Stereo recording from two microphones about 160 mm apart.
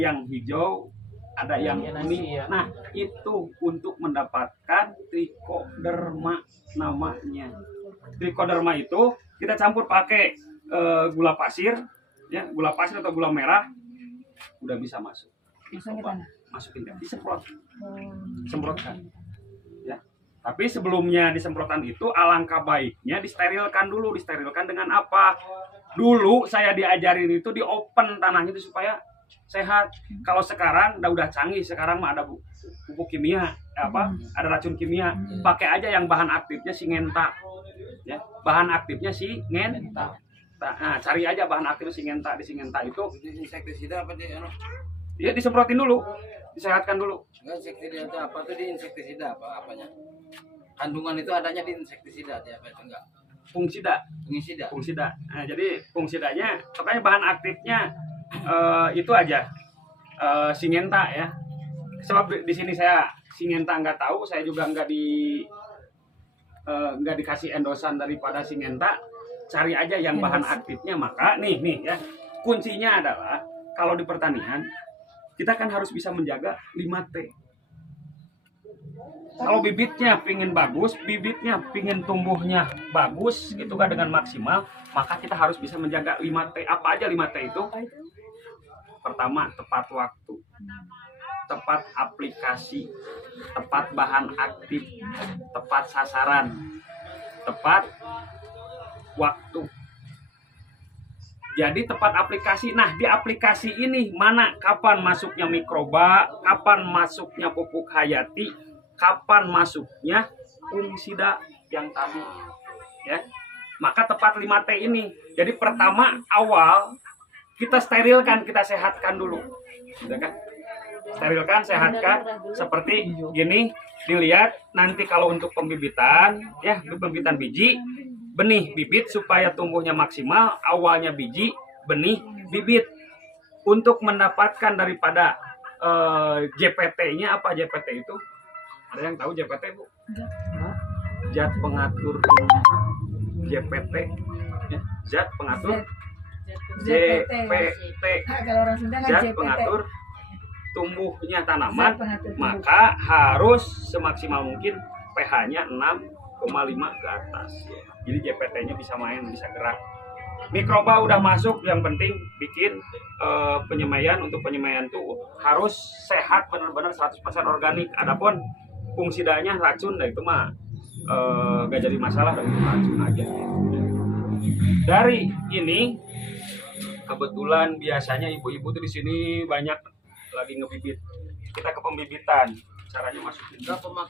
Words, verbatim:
yang hijau, ada yang kuning. Nah, itu untuk mendapatkan trichoderma namanya. Trichoderma itu kita campur pakai uh, gula pasir, ya, gula pasir atau gula merah, udah bisa masuk. Masukin ke tanah. Masukin ke, disemprot, hmm. semprotkan. Ya. Tapi sebelumnya disemprotan itu alangkah baiknya disterilkan dulu. Disterilkan dengan apa? Dulu saya diajarin itu di open tanahnya itu supaya sehat. Kalau sekarang udah udah canggih, sekarang mah ada pupuk kimia, apa? Ada racun kimia. Pakai aja yang bahan aktifnya Syngenta. Ya, bahan aktifnya Syngenta. Nah, cari aja bahan aktifnya Syngenta. Di Syngenta itu insektisida apa dia? Iya, disemprotin dulu, disehatkan dulu. Insektisida itu apa tuh? Di insektisida apa apanya? Kandungan itu adanya di insektisida ya, apa itu enggak? Fungisida. Fungisida. Fungisida. Nah, jadi fungisidanya, pokoknya bahan aktifnya Uh, itu aja uh, Syngenta ya. Sebab di, di sini saya Syngenta nggak tahu, saya juga nggak di uh, nggak dikasih endosan daripada Syngenta. Cari aja yang bahan aktifnya. Maka nih nih ya, kuncinya adalah kalau di pertanian kita kan harus bisa menjaga lima T. Kalau bibitnya pingin bagus, bibitnya pingin tumbuhnya bagus, itu kan dengan maksimal, maka kita harus bisa menjaga lima T. Apa aja lima T itu? Pertama, tepat waktu, tepat aplikasi, tepat bahan aktif, tepat sasaran, tepat waktu. Jadi tepat aplikasi. Nah, di aplikasi ini mana kapan masuknya mikroba, kapan masuknya pupuk hayati, kapan masuknya fungisida yang tadi, ya. Maka tepat lima T ini. Jadi pertama awal kita sterilkan, kita sehatkan dulu, gitu kan? Sterilkan, sehatkan, seperti gini. Dilihat nanti kalau untuk pembibitan, ya, pembibitan biji, benih, bibit supaya tumbuhnya maksimal. Awalnya biji, benih, bibit. Untuk mendapatkan daripada uh, J P T-nya apa J P T itu? Ada yang tahu J P T, Bu? Zat pengatur tumbuh. J P T, ya. Zat pengatur. J P T, zat pengatur tumbuhnya tanaman, maka harus semaksimal mungkin pH-nya enam koma lima ke atas. Jadi J P T-nya bisa main, bisa gerak. Mikroba udah masuk, yang penting bikin uh, penyemaian. Untuk penyemaian tuh harus sehat, benar-benar seratus persen organik. Adapun fungsidanya racun, nah itu mah uh, gak jadi masalah, itu racun aja. Dari ini kebetulan biasanya ibu-ibu tuh di sini banyak lagi ngebibit. Kita ke pembibitan. Caranya masukin.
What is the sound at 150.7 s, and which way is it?
Speech, 15° right (ahead or behind).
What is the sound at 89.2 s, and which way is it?
Speech, 10° right (ahead or behind).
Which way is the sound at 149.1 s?
15° right (ahead or behind).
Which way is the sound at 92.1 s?
10° right (ahead or behind).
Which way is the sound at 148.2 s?
35° left (ahead or behind).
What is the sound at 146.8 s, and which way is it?
Speech, 15° right (ahead or behind).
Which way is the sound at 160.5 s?
15° right (ahead or behind).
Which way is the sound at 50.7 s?
10° left (ahead or behind).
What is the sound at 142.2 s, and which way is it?
Music, 70° left (ahead or behind).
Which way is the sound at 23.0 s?
10° right (ahead or behind).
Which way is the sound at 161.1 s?
15° right (ahead or behind).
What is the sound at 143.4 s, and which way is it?
Speech, 15° right (ahead or behind).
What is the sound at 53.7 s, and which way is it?
A man's voice, 5° right (ahead or behind).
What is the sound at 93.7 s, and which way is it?
Speech, 10° right (ahead or behind).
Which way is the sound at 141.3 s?
15° right (ahead or behind).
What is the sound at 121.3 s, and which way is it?
A man's voice, 20° right (ahead or behind).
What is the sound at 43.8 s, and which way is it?
A man's voice, 10° left (ahead or behind).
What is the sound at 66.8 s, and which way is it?
A man's voice, 15° right (ahead or behind).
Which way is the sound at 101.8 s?
10° right (ahead or behind).